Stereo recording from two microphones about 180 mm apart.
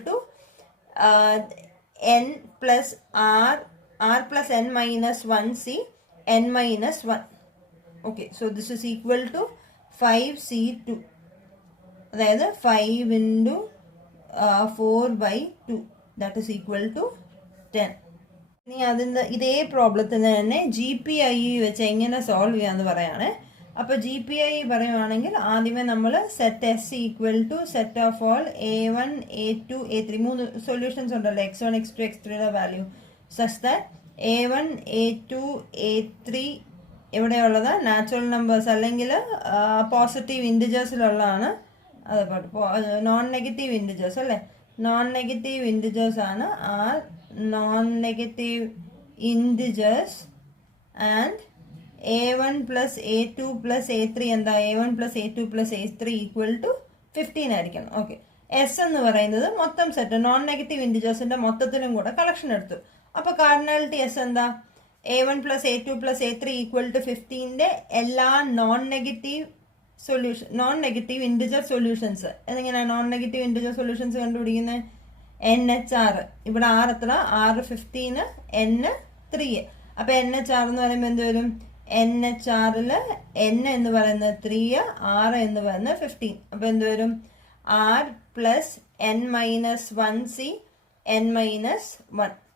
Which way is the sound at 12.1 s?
45° left (ahead or behind).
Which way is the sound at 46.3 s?
45° left (ahead or behind).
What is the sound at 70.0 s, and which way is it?
A woman's voice, 45° left (ahead or behind).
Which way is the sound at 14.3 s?
50° left (ahead or behind).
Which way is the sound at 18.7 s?
50° left (ahead or behind).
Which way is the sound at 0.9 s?
45° left (ahead or behind).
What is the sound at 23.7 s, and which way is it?
Speech, 50° left (ahead or behind).